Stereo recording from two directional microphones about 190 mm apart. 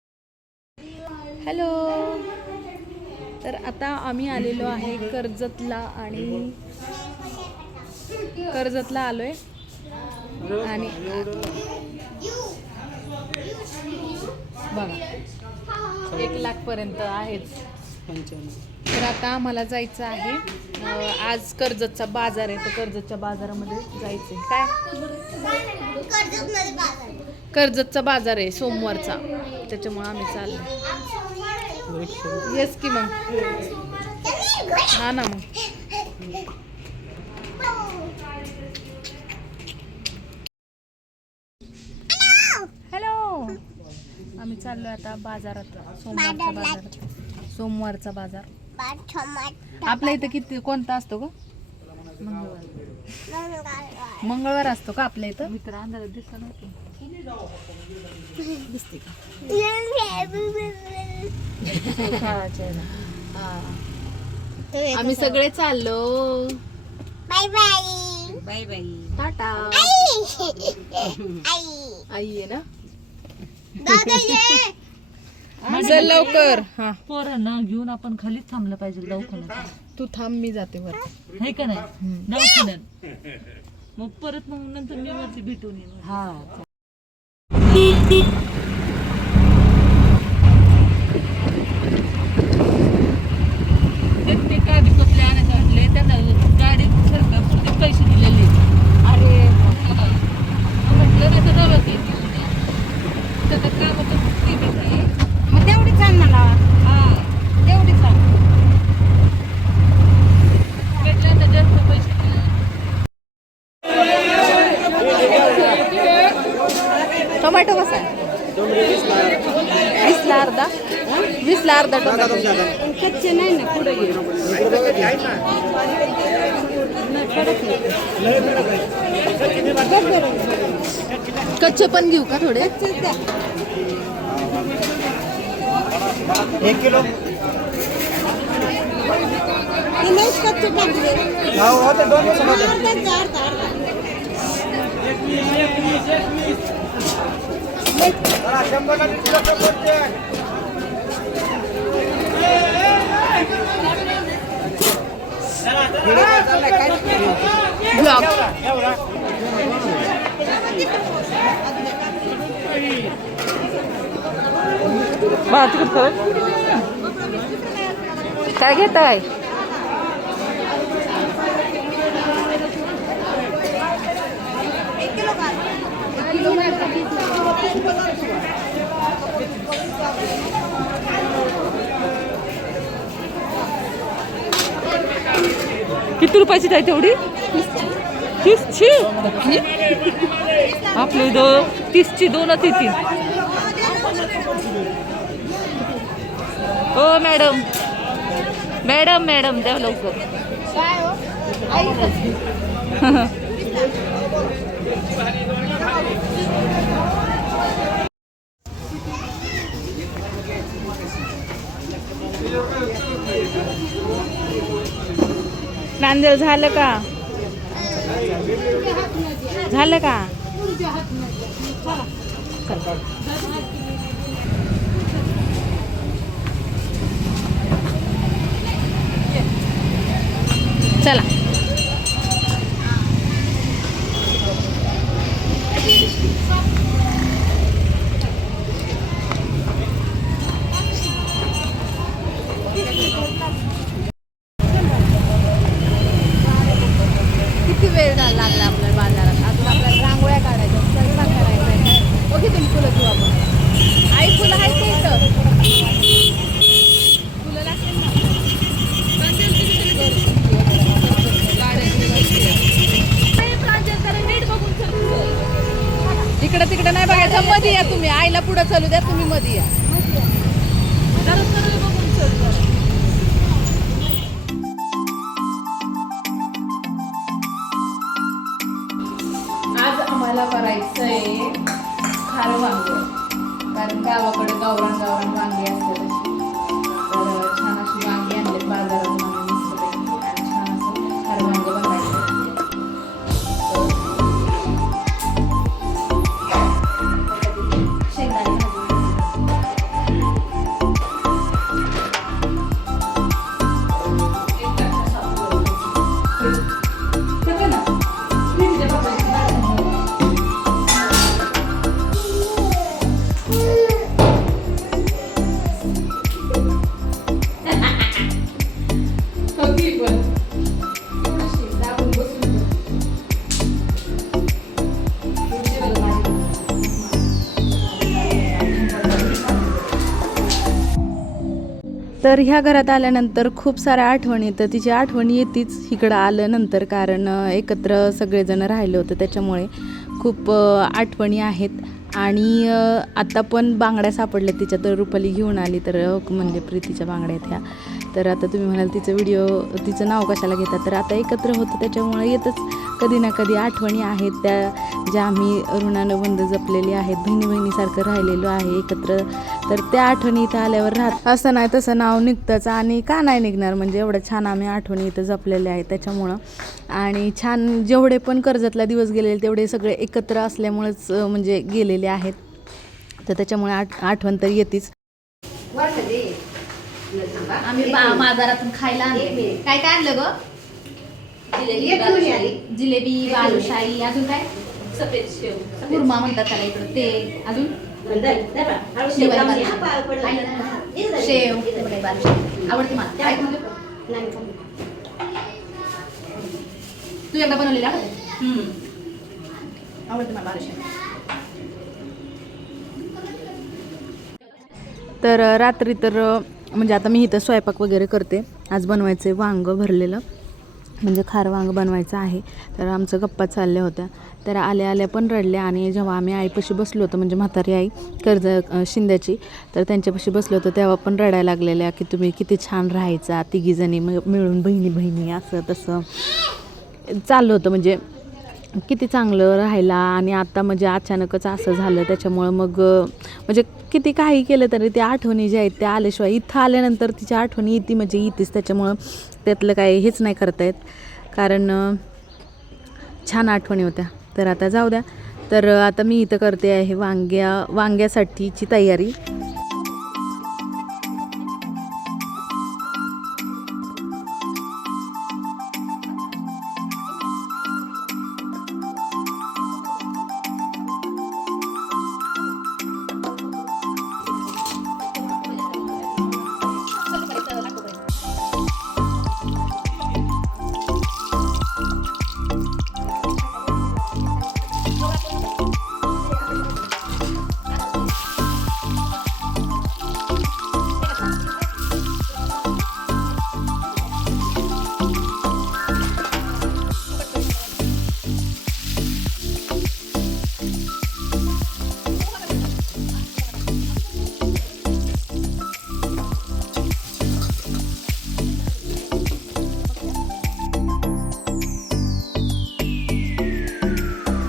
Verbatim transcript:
Hello. तर आता आम्ही आलेलो आहे कर्जतला आणि कर्जतला आलो आहे आणि बघा एक लाखपर्यंत आहेच. तर आता आम्हाला जायचं आहे. आज कर्जतचा बाजार आहे, तर कर्जतच्या बाजारामध्ये जायचं आहे. काय कर्जतचा बाजार आहे सोमवारचा, त्याच्यामुळे आम्ही चाललो. येस की मग. हा ना मग. हॅलो. आम्ही चाललो आता बाजारात, सोमवारचा बाजार. सोमवारचा बाजार आपल्या इथं किती कोणता असतो ग? मंगळवार. मंगळवार असतो का आपल्या इथं? मित्र अंधारात दिसत नव्हतं. दिसते का? आम्ही सगळे चाललो. Bye bye. Bye bye. Tata. आई आहे ना. चल लवकर. हा पोरांना घेऊन आपण खालीच थांबलं पाहिजे दवाखान्यात. तू थांब, मी जाते वर. आहे का नाही दवाखान्यात, मग परत मग नंतर मी वरती भेटून येईन. हा ते कागदी पत्रे आणायचे वाटले, त्यांना गाडी सरकार पैसे दिलेले. अरे म्हटलं नाही तर रवा ते त्याचं काम ते भेटाय. मग तेवढी छान मला. हा तेवढी छान भेटलं तर जास्त पैसे दिले. टोमॅटो कसा आहे? वीसला अर्धा. वीसला अर्धा टोमॅटो. कच्चे नाही ना पुढे घे. कच्चे पण घेऊ का थोडे? एक किलो काय घेताय? किती रुपयाची आहे तेवढी? तीसची. आपले दो तीसची दोनच येतील. हो मॅडम मॅडम मॅडम द्या लवकर. नांदेड झालं का? झालं का? चला. किती वेळ लागला आपल्या बाजारात? अजून आपल्याला रांगोळ्या काढायच्या, स्वयंपाक करायचा आहे. ओके तुम्ही फुलं घेऊ आपण. आई फुलं आहेत का इथं? इकडे तिकडे नाही बघायचं, मध्ये या तुम्ही. आईला पुढे चालू द्या, तुम्ही मध्ये या. आज आम्हाला करायचंय खारं वांग, कारण गावाकडे गावरान गावरान वांगी असतात. तर छान अशी वांगी आणले बाजारातून आणि छान असं खारं वांग बनवायचं. तर ह्या घरात आल्यानंतर खूप साऱ्या आठवणी येतात. तिची आठवणी येतीच इकडं आल्यानंतर, कारण एकत्र सगळेजण राहिलं होतं त्याच्यामुळे खूप आठवणी आहेत. आणि आता पण बांगड्या सापडल्या तिच्या, तर रुपाली घेऊन आली. तर म्हणले प्रीतीच्या बांगड्या आहेत ह्या. तर आता तुम्ही म्हणाल तिचं व्हिडिओ तिचं नाव कशाला घेतात, तर आता एकत्र होतं त्याच्यामुळे येतच कधी ना कधी आठवणी आहेत त्या, ज्या आम्ही ऋणानुबंध जपलेली आहेत, बहिणी बहिणीसारखं राहिलेलो आहे एकत्र. तर त्या आठवणी इथं आल्यावर राहत. असं नाही तसं नाव निघतंच, आणि का नाही निघणार, म्हणजे एवढं छान आम्ही आठवणी इथं जपलेल्या आहेत त्याच्यामुळं. आणि छान जेवढे पण कर्जतला दिवस गेलेले तेवढे सगळे एकत्र असल्यामुळेच म्हणजे गेलेले आहेत. तर त्याच्यामुळे आठ आठवण तर येतेच. आम्ही बाजारातून खायला आणले. काय काय आणलं ग? जिलेबी, बालुशाही, अजून काय सफेद शेव, कुर्मा म्हणतात त्याला इकडं, ते अजून शेव. आवडते मला. तू एकदा बनवलेला आवडते मला बालुशाही. तर रात्री तर म्हणजे आता मी इथं स्वयंपाक वगैरे करते. आज बनवायचं आहे वांग भरलेलं, म्हणजे खारं वांग बनवायचं आहे. तर आमचं गप्पा चालल्या होत्या. तर आल्या आल्या पण रडल्या. आणि जेव्हा आम्ही आईपाशी बसलो होतो, म्हणजे म्हातारी आई कर्ज शिंद्याची, तर त्यांच्यापाशी बसलो होतो तेव्हा पण रडायला लागलेल्या की तुम्ही किती छान राहायचा तिघीजणी मिळून, बहिणी बहिणी असं तसं चाललं होतं, म्हणजे किती चांगलं राहायला. आणि आता म्हणजे अचानकच असं झालं, त्याच्यामुळं मग म्हणजे किती काही केलं तरी त्या आठवणी ज्या आहेत त्या आल्याशिवाय, इथं आल्यानंतर तिच्या आठवणी येते म्हणजे येतेच. त्याच्यामुळं त्यातलं काय हेच नाही करता येत, कारण छान आठवणी होत्या. तर आता जाऊ द्या. तर आता मी इथं करते आहे वांग्या वांग्यासाठीची तयारी.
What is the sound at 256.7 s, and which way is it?
Vehicle, 15° left (ahead or behind).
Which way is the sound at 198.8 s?
5° left (ahead or behind).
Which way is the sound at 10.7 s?
5° right (ahead or behind).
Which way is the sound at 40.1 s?
45° right (ahead or behind).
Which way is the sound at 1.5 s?
Centre (ahead or behind).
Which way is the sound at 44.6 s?
10° left (ahead or behind).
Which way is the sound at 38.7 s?
20° right (ahead or behind).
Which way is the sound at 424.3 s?
10° right (ahead or behind).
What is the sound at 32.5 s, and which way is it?
A woman's voice, 5° left (ahead or behind).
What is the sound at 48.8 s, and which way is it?
Speech, 25° right (ahead or behind).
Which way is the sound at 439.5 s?
5° right (ahead or behind).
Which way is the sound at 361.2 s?
20° right (ahead or behind).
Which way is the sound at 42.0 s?
20° right (ahead or behind).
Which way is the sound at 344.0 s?
Centre (ahead or behind).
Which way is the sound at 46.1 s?
30° right (ahead or behind).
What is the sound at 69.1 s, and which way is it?
Music, 20° left (ahead or behind).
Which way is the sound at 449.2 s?
Centre (ahead or behind).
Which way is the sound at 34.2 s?
20° right (ahead or behind).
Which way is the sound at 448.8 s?
15° right (ahead or behind).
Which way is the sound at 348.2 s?
5° right (ahead or behind).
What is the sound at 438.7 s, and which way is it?
Speech, 10° left (ahead or behind).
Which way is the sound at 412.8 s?
5° right (ahead or behind).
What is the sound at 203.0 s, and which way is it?
Speech, 5° right (ahead or behind).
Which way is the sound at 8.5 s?
Centre (ahead or behind).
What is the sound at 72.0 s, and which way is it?
A woman's voice, 20° left (ahead or behind).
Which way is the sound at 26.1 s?
45° right (ahead or behind).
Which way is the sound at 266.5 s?
Centre (ahead or behind).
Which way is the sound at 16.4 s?
5° left (ahead or behind).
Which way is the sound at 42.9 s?
10° left (ahead or behind).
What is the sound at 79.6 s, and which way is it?
Speech, 45° right (ahead or behind).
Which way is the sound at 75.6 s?
45° right (ahead or behind).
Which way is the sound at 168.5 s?
10° right (ahead or behind).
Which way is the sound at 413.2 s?
5° right (ahead or behind).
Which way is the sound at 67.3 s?
5° left (ahead or behind).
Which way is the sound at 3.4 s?
Centre (ahead or behind).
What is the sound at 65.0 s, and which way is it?
A woman's voice, 25° left (ahead or behind).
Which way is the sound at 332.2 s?
10° right (ahead or behind).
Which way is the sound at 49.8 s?
10° left (ahead or behind).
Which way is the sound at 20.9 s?
Centre (ahead or behind).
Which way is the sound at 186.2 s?
5° right (ahead or behind).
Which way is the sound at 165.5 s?
15° right (ahead or behind).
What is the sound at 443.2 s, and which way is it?
Speech, centre (ahead or behind).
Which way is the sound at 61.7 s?
25° left (ahead or behind).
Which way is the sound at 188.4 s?
Centre (ahead or behind).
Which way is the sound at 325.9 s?
Centre (ahead or behind).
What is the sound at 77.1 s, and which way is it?
Speech, 30° right (ahead or behind).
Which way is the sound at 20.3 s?
35° left (ahead or behind).